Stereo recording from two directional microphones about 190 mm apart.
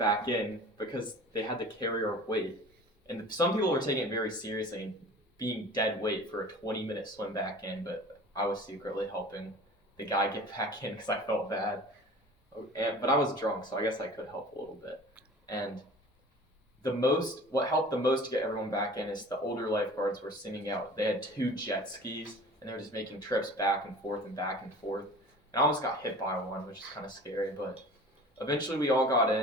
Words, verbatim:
back in because they had to carry our weight. And some people were taking it very seriously and being dead weight for a twenty minute swim back in, but I was secretly helping the guy get back in because I felt bad. And, but I was drunk, so I guess I could help a little bit. And the most, what helped the most to get everyone back in is the older lifeguards were sending out, they had two jet skis, and they were just making trips back and forth and back and forth. And I almost got hit by one, which is kind of scary, but eventually we all got in.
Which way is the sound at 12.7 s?
20° left (ahead or behind).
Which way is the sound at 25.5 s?
20° left (ahead or behind).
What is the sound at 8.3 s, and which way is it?
Speech, 20° left (ahead or behind).